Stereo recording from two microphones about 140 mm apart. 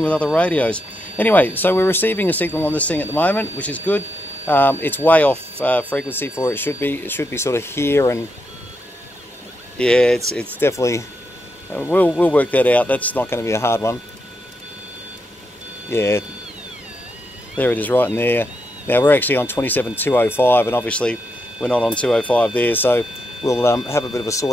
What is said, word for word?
with other radios. Anyway, so we're receiving a signal on this thing at the moment, which is good. Um, it's way off uh, frequency for what it should be. It should be sort of here, and yeah, it's it's definitely. Uh, we'll we'll work that out. That's not going to be a hard one. Yeah, there it is, right in there. Now we're actually on twenty-seven two oh five, and obviously we're not on two oh five there, so we'll um, have a bit of a sort.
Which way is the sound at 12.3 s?
10° left (ahead or behind).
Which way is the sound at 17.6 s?
10° left (ahead or behind).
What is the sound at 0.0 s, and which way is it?
Speech, 10° left (ahead or behind).